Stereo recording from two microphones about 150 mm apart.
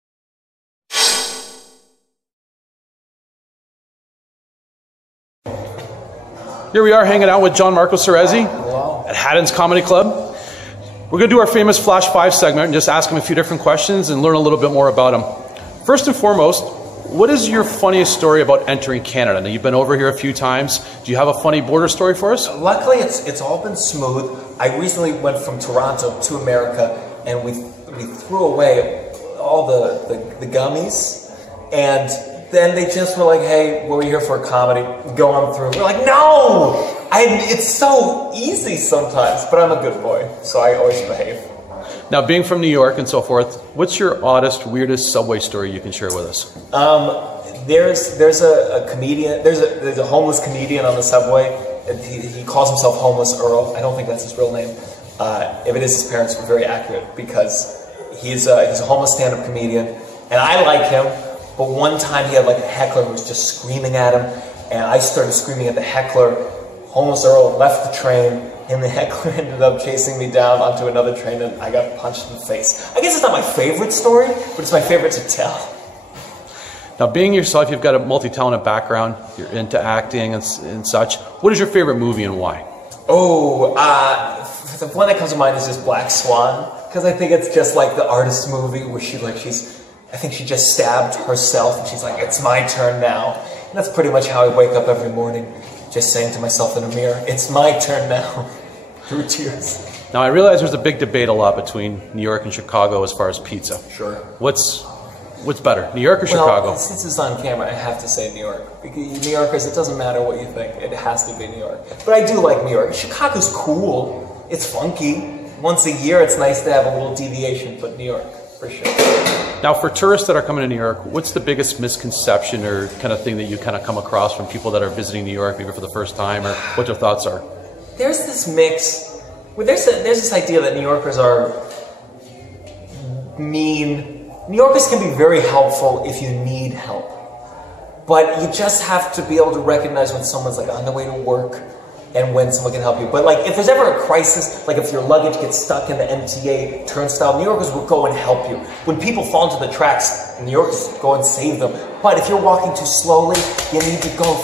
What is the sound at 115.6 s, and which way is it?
A man's voice, 10° right (ahead or behind).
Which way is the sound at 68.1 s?
10° right (ahead or behind).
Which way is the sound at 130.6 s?
5° right (ahead or behind).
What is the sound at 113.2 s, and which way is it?
Speech, 5° right (ahead or behind).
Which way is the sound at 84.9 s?
5° right (ahead or behind).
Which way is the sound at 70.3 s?
10° right (ahead or behind).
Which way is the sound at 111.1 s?
15° right (ahead or behind).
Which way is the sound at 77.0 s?
5° right (ahead or behind).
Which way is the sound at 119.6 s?
5° right (ahead or behind).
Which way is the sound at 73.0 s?
15° right (ahead or behind).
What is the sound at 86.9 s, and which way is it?
A man's voice, 10° right (ahead or behind).